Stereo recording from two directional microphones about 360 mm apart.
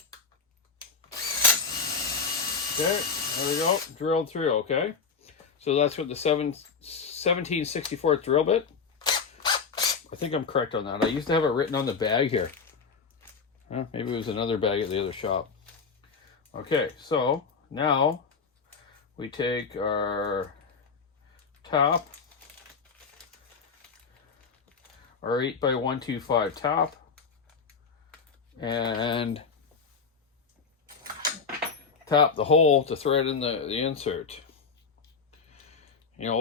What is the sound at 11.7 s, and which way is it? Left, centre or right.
Speech, centre.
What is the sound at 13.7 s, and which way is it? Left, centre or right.
Speech, centre.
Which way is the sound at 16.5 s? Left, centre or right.
Centre.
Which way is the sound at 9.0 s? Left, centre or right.
Centre.